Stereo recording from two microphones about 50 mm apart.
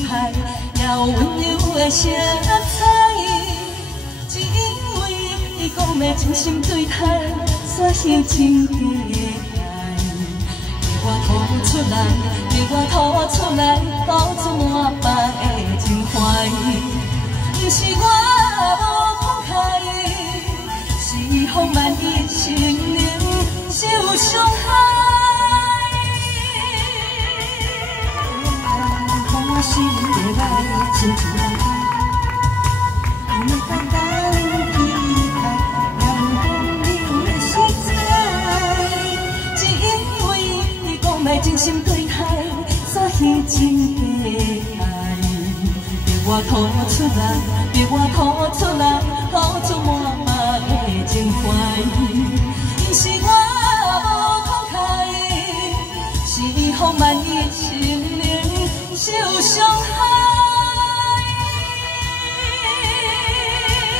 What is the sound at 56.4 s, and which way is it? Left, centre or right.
Music, right.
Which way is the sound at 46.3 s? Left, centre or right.
Right.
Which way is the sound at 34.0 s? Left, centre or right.
Right.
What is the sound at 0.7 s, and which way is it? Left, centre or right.
Music, centre.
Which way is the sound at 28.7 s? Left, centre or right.
Right.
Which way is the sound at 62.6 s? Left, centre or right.
Right.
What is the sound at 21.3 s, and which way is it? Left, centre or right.
Music, right.